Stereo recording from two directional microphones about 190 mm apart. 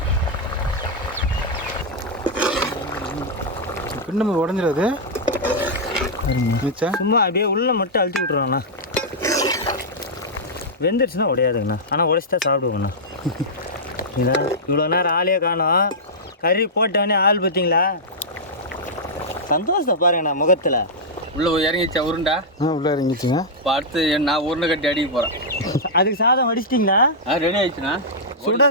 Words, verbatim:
பின்னம்பு உடஞ்சிடாது. சும்மா அப்படியே உள்ளே மட்டும் அழுத்தி விட்ருவாங்கண்ணா. வெந்துருச்சுன்னா உடையாதுங்கண்ணா. ஆனால் உடைச்சி தான் சாப்பிடுவோங்கண்ணா. இல்லை இவ்வளோ நேரம் ஆளே காணும். கறி போட்டவனே ஆள் பார்த்தீங்களா? சந்தோஷம் பாருங்கண்ணா முகத்தில். உள்ளே இறங்கிச்சா உருண்டா? ஆ உள்ளே இறங்கிச்சுங்க. இப்போ அடுத்து நான் உருண்டை கட்டி அடிக்க போகிறேன். அதுக்கு சாதம் வடிச்சிட்டிங்களா? ஆ ரெடி ஆயிடுச்சுண்ணா. சுட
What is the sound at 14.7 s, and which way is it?
Speech, 50° left (ahead or behind).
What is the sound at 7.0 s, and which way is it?
Speech, 55° left (ahead or behind).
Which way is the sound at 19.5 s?
50° left (ahead or behind).